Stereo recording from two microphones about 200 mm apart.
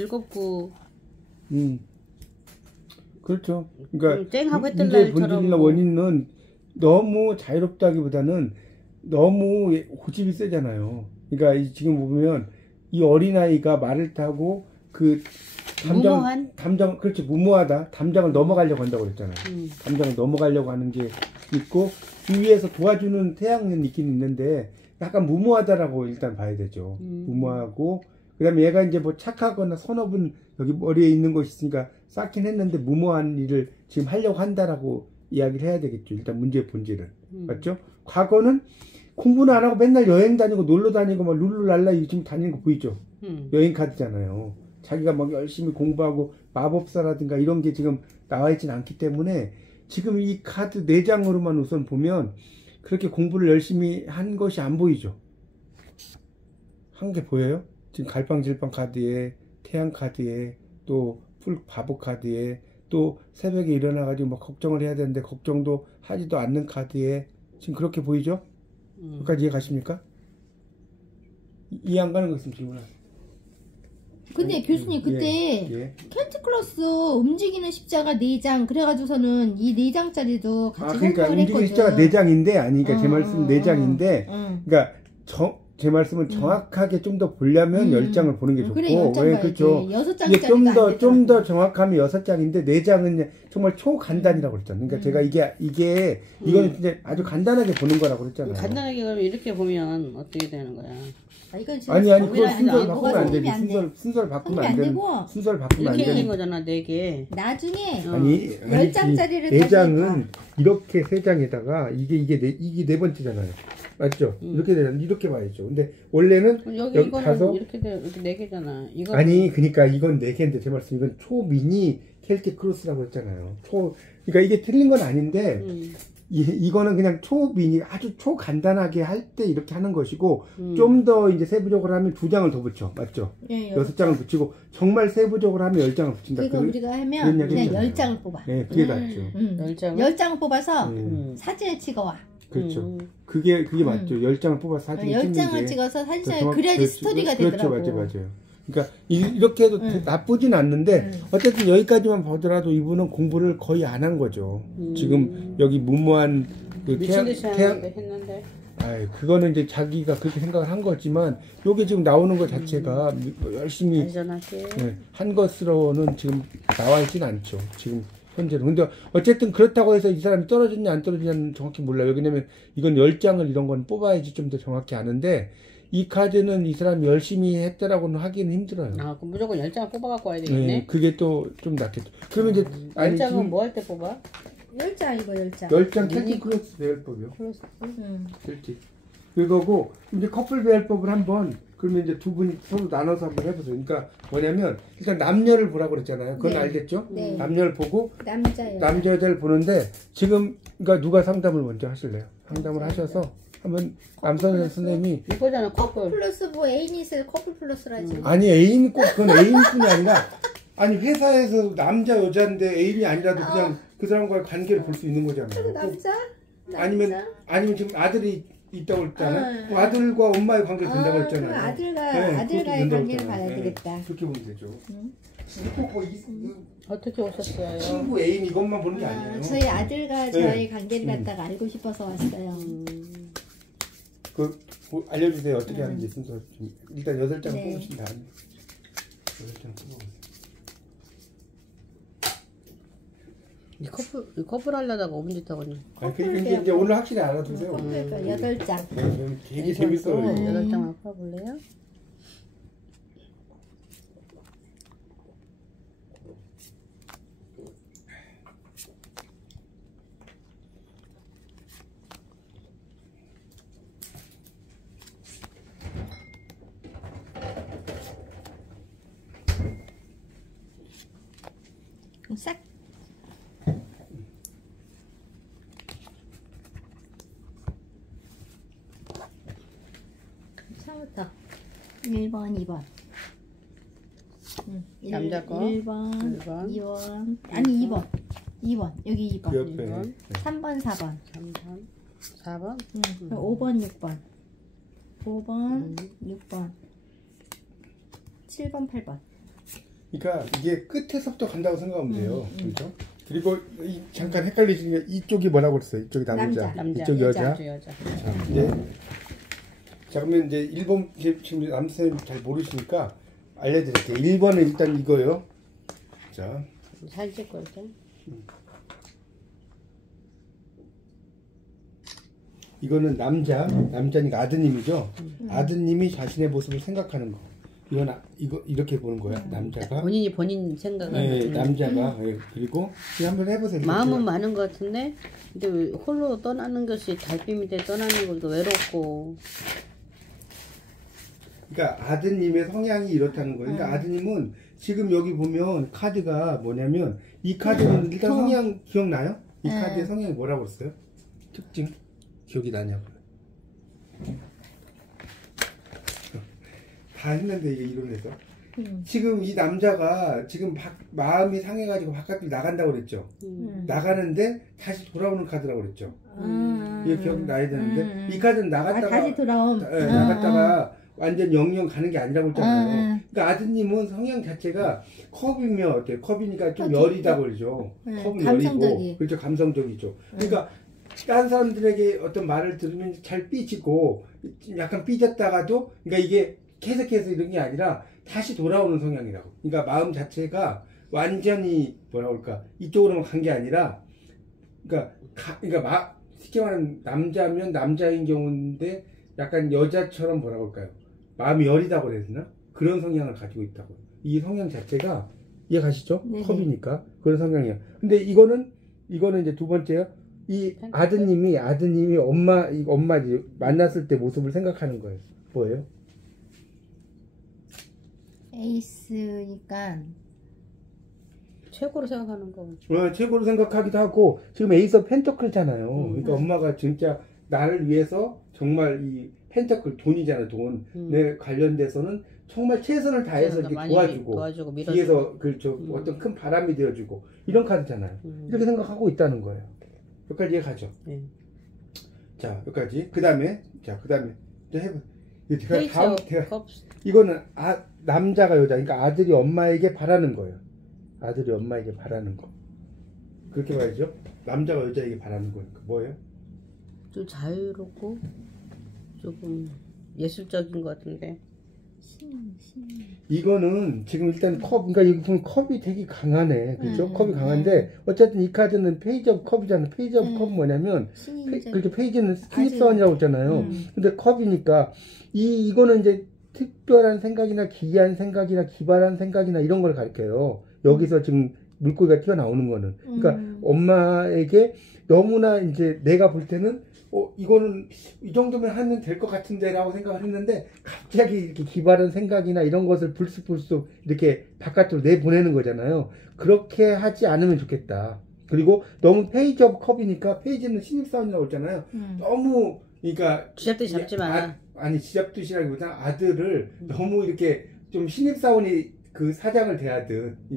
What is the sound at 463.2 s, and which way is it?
Speech, 40° right (ahead or behind).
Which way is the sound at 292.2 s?
5° right (ahead or behind).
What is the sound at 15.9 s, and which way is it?
A man's voice, 25° right (ahead or behind).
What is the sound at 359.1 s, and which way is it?
Speech, 45° right (ahead or behind).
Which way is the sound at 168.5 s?
25° right (ahead or behind).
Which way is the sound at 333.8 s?
Centre (ahead or behind).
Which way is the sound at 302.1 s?
30° left (ahead or behind).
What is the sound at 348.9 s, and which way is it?
Speech, 35° right (ahead or behind).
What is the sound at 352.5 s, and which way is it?
A man's voice, 25° right (ahead or behind).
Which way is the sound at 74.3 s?
40° left (ahead or behind).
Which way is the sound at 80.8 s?
20° right (ahead or behind).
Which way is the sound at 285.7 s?
35° left (ahead or behind).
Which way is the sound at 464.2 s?
35° right (ahead or behind).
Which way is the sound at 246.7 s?
35° right (ahead or behind).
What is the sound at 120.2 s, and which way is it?
Speech, 35° right (ahead or behind).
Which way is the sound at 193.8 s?
25° right (ahead or behind).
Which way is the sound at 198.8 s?
25° right (ahead or behind).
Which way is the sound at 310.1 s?
25° right (ahead or behind).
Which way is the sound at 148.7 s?
25° right (ahead or behind).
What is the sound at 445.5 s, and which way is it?
Speech, 5° left (ahead or behind).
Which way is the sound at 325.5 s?
30° right (ahead or behind).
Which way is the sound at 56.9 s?
25° right (ahead or behind).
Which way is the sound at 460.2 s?
5° left (ahead or behind).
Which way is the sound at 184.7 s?
45° left (ahead or behind).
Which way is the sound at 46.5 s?
20° right (ahead or behind).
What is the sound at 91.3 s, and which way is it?
Speech, 15° right (ahead or behind).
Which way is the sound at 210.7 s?
30° right (ahead or behind).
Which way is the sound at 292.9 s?
40° left (ahead or behind).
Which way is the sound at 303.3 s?
20° right (ahead or behind).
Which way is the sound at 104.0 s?
20° right (ahead or behind).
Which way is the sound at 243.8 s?
Centre (ahead or behind).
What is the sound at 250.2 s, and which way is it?
Speech, centre (ahead or behind).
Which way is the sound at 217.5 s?
40° right (ahead or behind).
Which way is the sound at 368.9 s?
45° left (ahead or behind).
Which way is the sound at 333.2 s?
30° right (ahead or behind).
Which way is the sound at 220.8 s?
45° left (ahead or behind).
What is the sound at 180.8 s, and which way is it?
Speech, 25° right (ahead or behind).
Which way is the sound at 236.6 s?
30° right (ahead or behind).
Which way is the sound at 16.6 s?
15° right (ahead or behind).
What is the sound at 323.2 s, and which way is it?
Speech, 30° right (ahead or behind).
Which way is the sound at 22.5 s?
20° right (ahead or behind).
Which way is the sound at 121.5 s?
20° right (ahead or behind).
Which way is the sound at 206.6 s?
45° left (ahead or behind).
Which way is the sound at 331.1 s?
25° right (ahead or behind).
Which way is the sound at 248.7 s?
45° left (ahead or behind).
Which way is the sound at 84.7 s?
15° right (ahead or behind).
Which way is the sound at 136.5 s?
40° left (ahead or behind).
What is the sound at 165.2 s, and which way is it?
Speech, 20° right (ahead or behind).